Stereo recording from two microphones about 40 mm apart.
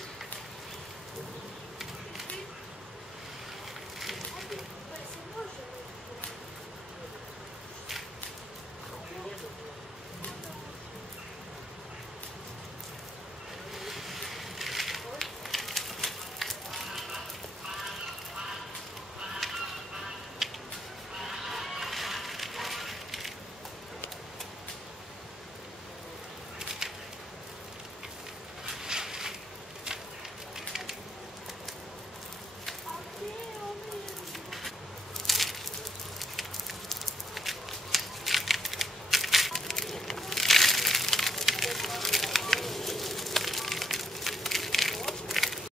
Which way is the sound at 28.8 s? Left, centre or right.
Centre.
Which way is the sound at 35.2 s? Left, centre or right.
Centre.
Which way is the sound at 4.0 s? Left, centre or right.
Centre.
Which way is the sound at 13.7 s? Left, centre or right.
Centre.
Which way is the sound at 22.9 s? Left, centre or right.
Centre.